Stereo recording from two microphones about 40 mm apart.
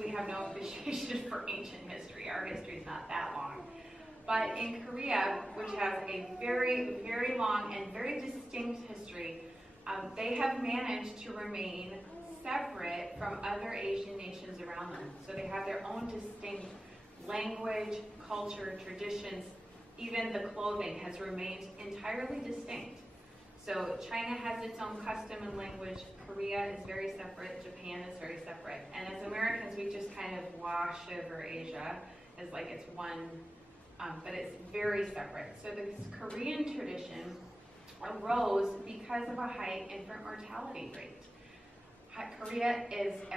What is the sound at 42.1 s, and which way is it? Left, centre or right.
A woman's voice, centre.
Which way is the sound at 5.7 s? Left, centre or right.
Centre.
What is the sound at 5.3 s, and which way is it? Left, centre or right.
A woman's voice, centre.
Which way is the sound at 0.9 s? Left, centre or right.
Centre.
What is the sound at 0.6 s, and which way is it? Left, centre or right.
A woman's voice, centre.